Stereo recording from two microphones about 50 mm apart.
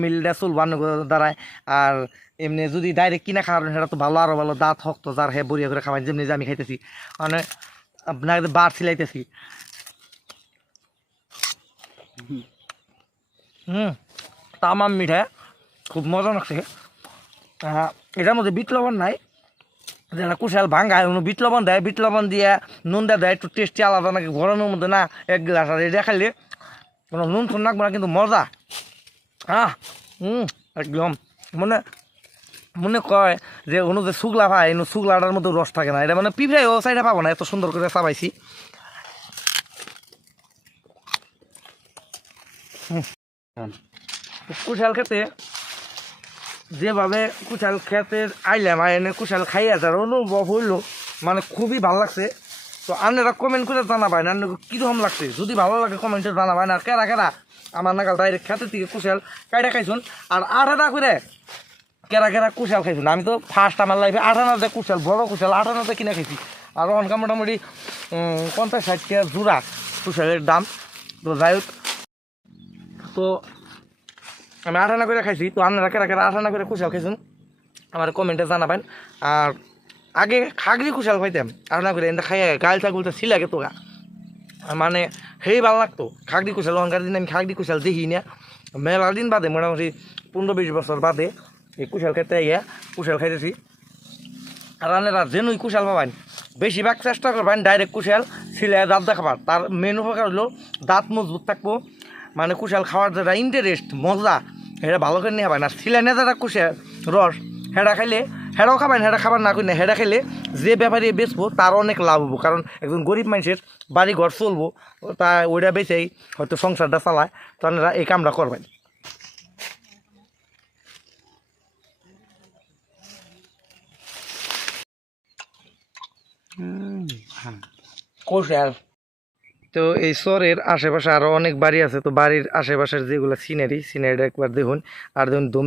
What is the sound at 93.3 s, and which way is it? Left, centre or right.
Speech, left.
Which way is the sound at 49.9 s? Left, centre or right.
Left.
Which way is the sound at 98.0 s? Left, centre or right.
Left.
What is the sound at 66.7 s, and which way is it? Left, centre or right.
Speech, centre.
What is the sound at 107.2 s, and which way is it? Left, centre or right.
A man's voice, centre.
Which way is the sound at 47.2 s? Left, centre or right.
Left.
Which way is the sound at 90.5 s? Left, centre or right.
Left.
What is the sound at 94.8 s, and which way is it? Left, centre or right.
A man's voice, centre.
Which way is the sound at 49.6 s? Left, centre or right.
Left.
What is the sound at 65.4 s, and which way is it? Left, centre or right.
Speech, centre.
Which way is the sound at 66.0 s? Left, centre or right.
Centre.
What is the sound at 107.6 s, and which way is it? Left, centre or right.
A man's voice, left.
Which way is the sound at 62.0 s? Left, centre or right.
Centre.